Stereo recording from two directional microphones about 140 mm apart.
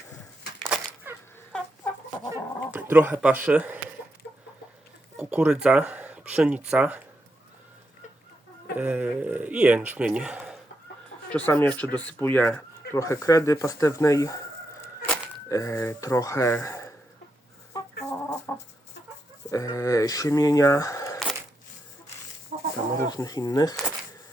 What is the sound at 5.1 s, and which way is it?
Speech, 5° right (ahead or behind).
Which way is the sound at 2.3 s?
15° right (ahead or behind).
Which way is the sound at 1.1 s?
15° right (ahead or behind).